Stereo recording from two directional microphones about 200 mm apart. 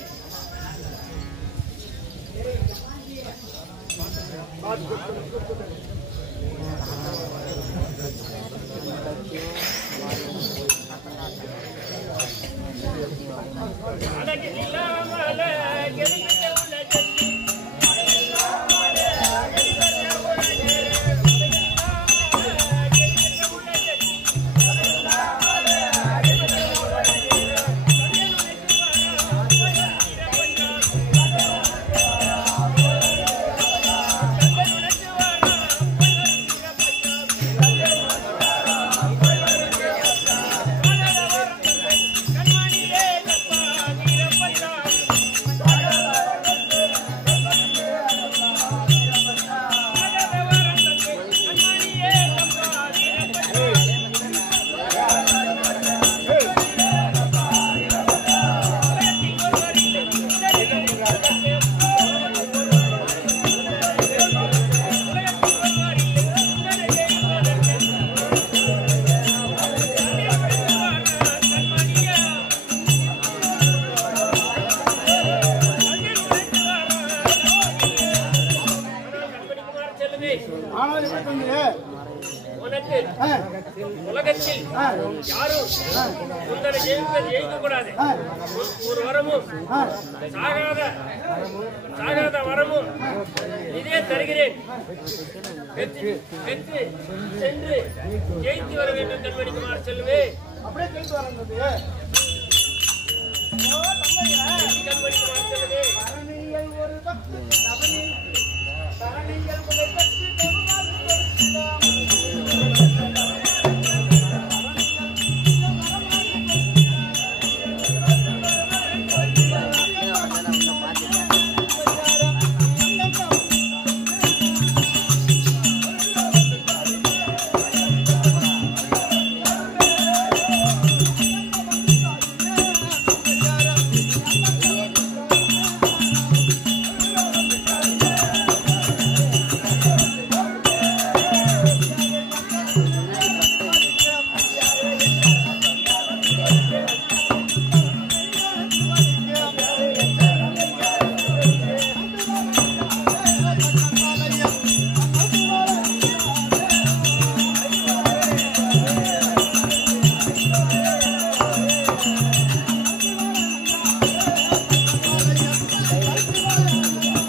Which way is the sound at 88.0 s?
15° right (ahead or behind).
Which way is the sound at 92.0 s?
Centre (ahead or behind).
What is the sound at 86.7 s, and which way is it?
Speech, centre (ahead or behind).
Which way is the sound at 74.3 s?
Centre (ahead or behind).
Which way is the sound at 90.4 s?
Centre (ahead or behind).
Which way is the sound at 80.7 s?
10° left (ahead or behind).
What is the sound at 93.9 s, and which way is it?
Speech, centre (ahead or behind).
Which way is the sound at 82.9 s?
Centre (ahead or behind).